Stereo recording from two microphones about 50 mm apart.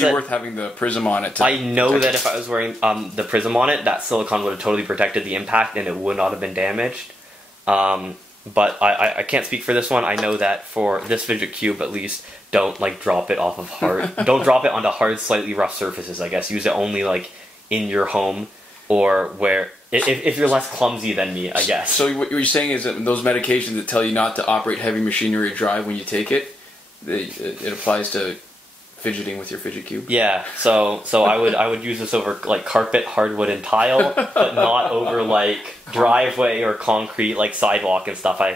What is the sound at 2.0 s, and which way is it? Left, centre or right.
Speech, centre.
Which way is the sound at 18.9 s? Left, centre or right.
Centre.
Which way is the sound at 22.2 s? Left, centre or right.
Left.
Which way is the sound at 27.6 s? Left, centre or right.
Left.